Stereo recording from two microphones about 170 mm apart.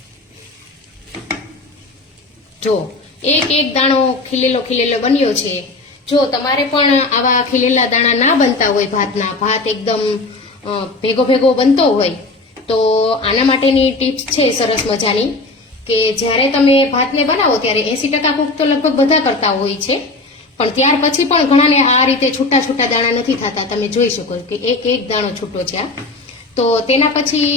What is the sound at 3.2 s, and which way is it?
A woman's voice, 40° left (ahead or behind).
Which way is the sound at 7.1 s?
45° left (ahead or behind).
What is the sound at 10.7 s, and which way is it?
Speech, 30° left (ahead or behind).